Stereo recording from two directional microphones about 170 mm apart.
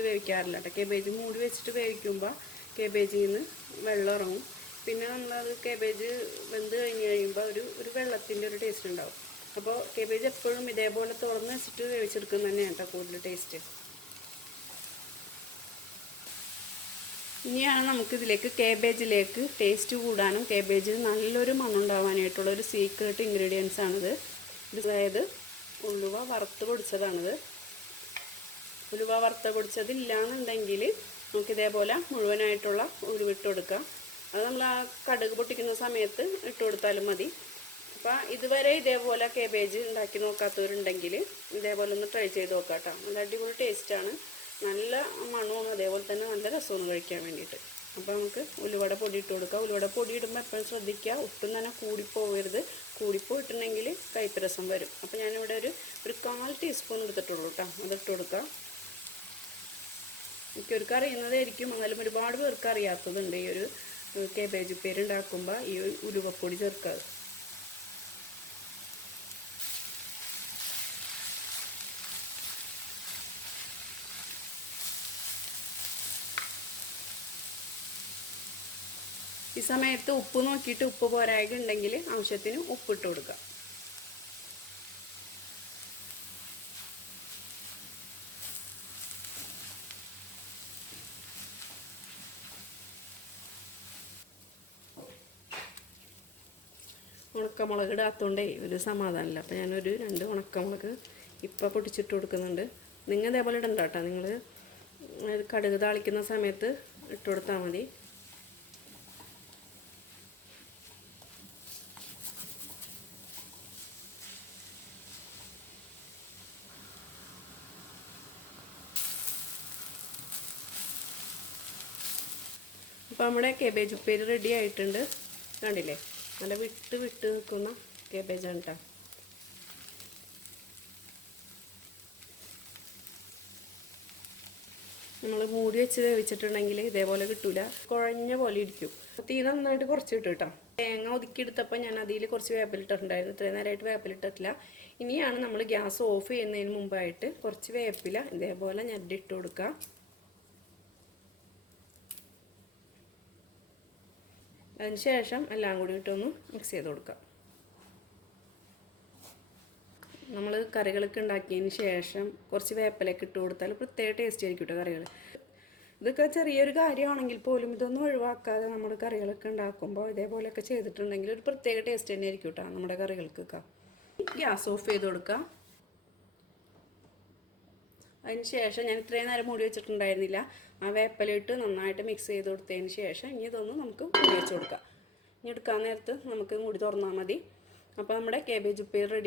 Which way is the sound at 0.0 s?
55° left (ahead or behind).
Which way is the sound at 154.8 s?
60° left (ahead or behind).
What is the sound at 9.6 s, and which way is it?
Speech, 50° left (ahead or behind).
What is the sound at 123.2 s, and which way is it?
Speech, 50° left (ahead or behind).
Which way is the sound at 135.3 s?
50° left (ahead or behind).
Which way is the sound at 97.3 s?
50° left (ahead or behind).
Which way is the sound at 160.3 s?
55° left (ahead or behind).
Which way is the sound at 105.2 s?
55° left (ahead or behind).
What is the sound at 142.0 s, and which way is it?
Speech, 55° left (ahead or behind).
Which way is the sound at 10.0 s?
65° left (ahead or behind).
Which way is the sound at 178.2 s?
55° left (ahead or behind).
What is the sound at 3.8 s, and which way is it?
Speech, 65° left (ahead or behind).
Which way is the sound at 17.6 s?
50° left (ahead or behind).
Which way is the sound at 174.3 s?
60° left (ahead or behind).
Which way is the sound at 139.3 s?
60° left (ahead or behind).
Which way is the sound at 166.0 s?
60° left (ahead or behind).